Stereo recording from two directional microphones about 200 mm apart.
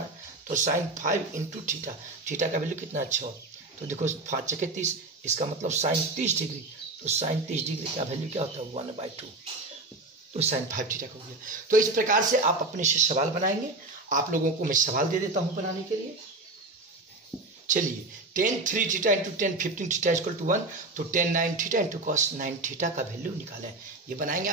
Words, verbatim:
तो sign five into theta, theta का value कितना छः, तो देखो पाँच छः तीस, इसका मतलब साइन तीस डिग्री, तो साइन तीस डिग्री का वैल्यू क्या होता है वन बाई टू, तो साइन फाइव थीटा का हो गया। तो इस प्रकार से आप अपने से सवाल बनाएंगे। आप लोगों को मैं सवाल दे देता हूं बनाने के लिए। चलिए ten three theta into ten fifteen theta equal to one, तो ten nine theta into cos nine theta का वैल्यू निकालें, ये बनाएंगे।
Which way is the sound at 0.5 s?
40° right (ahead or behind).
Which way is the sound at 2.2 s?
40° right (ahead or behind).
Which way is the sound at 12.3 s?
40° right (ahead or behind).